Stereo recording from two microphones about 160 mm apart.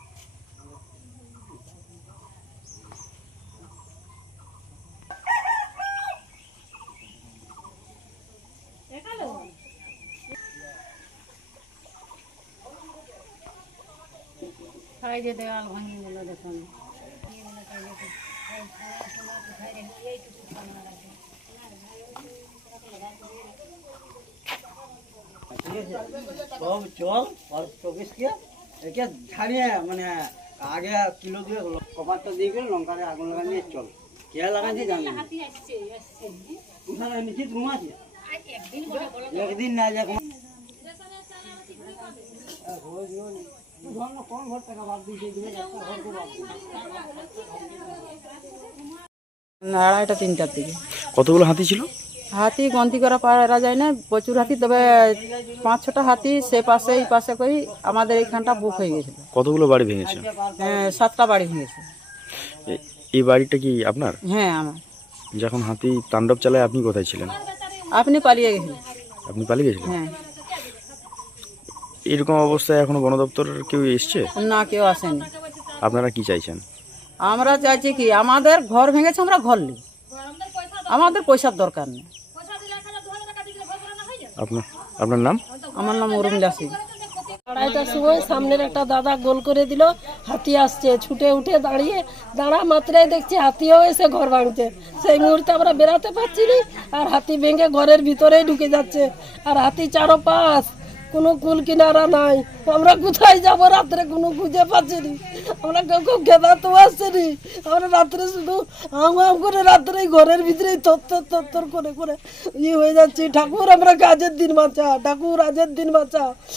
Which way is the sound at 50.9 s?
5° right (ahead or behind).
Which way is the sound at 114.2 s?
30° right (ahead or behind).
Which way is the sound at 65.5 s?
Centre (ahead or behind).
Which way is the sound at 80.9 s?
30° right (ahead or behind).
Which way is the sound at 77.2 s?
30° right (ahead or behind).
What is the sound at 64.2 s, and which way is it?
Speech, 30° right (ahead or behind).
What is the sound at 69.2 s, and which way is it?
Fowl, centre (ahead or behind).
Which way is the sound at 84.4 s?
Centre (ahead or behind).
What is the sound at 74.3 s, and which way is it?
Speech, 30° right (ahead or behind).